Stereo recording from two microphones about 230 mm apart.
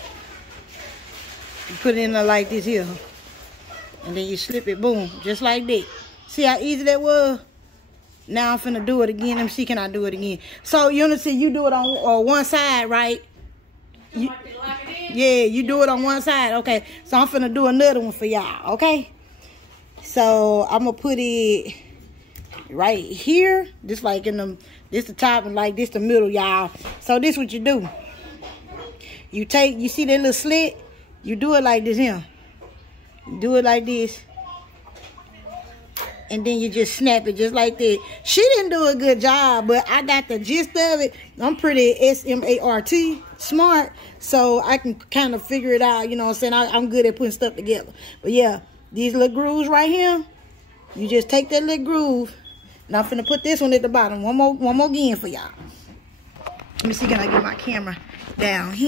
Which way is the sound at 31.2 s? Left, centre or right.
Centre.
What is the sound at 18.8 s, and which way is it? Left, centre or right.
Speech, right.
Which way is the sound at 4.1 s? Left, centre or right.
Centre.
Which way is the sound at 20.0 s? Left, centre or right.
Centre.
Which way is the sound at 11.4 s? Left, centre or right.
Centre.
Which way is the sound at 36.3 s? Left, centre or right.
Centre.